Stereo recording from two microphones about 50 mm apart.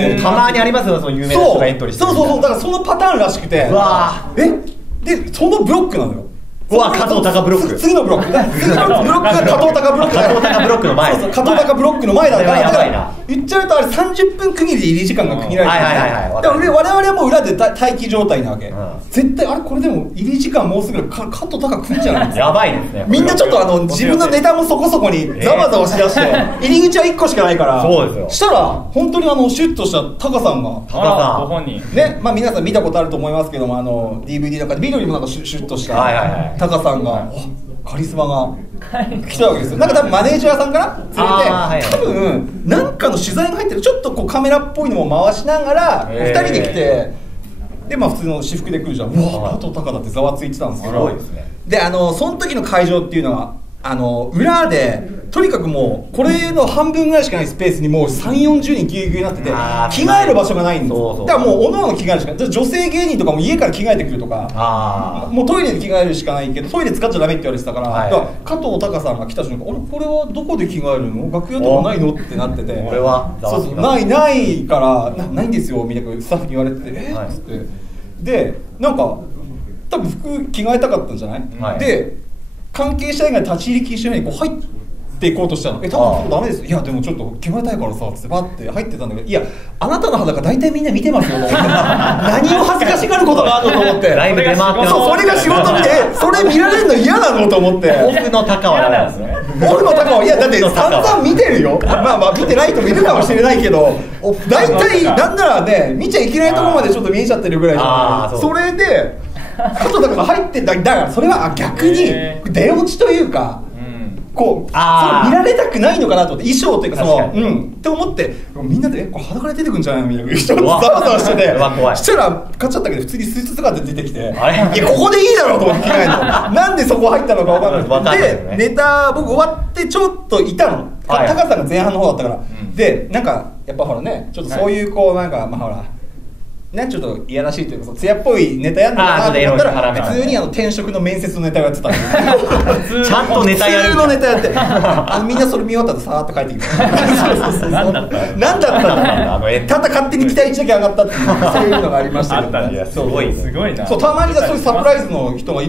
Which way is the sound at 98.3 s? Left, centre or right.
Left.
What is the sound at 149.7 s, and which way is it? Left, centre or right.
Speech, centre.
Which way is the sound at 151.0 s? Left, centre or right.
Left.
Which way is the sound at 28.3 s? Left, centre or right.
Centre.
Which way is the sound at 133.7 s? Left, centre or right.
Centre.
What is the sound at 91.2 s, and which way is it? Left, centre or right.
Speech, right.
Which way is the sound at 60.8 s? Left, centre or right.
Left.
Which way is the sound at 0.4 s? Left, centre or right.
Left.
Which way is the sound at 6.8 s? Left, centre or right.
Left.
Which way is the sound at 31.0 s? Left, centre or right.
Right.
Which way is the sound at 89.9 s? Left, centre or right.
Centre.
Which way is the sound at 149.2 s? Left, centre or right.
Centre.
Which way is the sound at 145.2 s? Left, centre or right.
Centre.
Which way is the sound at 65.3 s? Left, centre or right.
Centre.